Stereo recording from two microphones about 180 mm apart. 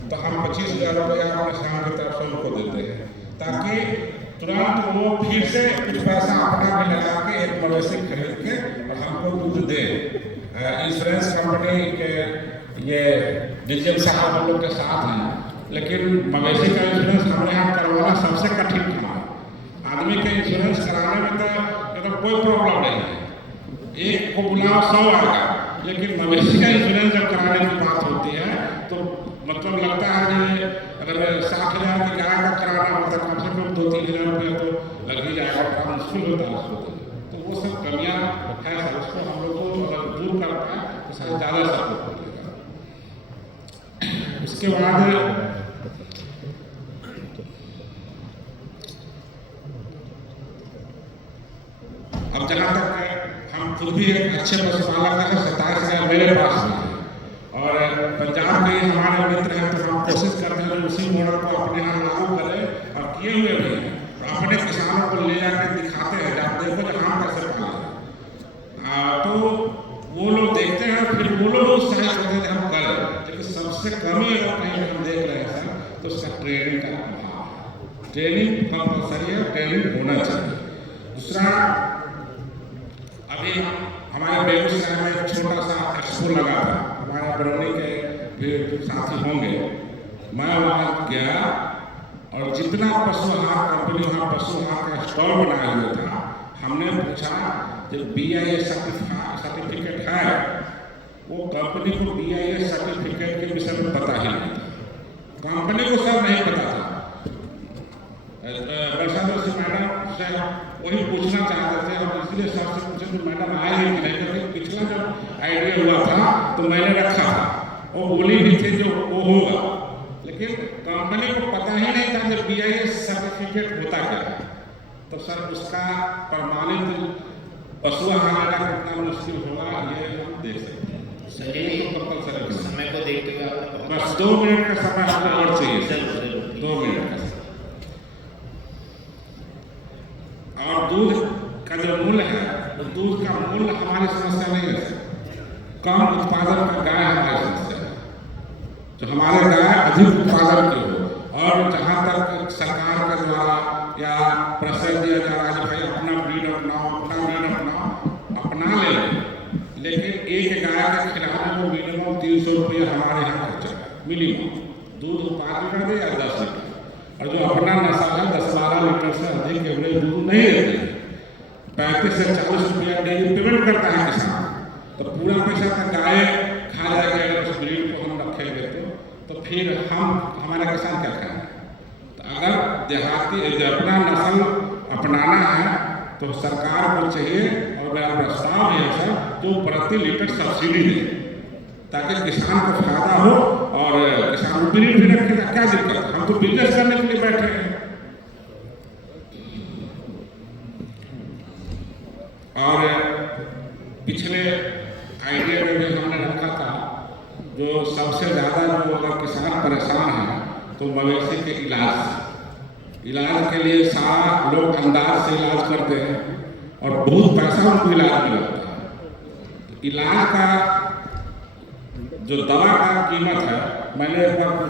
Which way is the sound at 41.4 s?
80° right.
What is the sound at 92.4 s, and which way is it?
A man's voice, 80° right.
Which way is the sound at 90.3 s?
80° right.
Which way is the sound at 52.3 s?
80° right.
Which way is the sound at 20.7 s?
75° right (ahead or behind).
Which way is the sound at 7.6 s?
75° right (ahead or behind).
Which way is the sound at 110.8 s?
85° right.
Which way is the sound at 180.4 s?
80° right.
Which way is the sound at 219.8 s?
75° right (ahead or behind).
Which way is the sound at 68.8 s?
85° right.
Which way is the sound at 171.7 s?
80° right.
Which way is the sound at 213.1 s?
80° right.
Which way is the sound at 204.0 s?
75° right (ahead or behind).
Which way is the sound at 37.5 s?
80° right.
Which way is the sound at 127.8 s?
85° right.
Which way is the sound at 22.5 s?
75° right (ahead or behind).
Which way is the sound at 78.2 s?
85° right.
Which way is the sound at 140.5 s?
85° right.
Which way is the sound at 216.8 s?
75° right (ahead or behind).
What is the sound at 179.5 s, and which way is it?
A man's voice, 80° right.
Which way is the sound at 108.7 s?
85° right.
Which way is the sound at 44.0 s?
75° right (ahead or behind).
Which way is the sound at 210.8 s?
75° right (ahead or behind).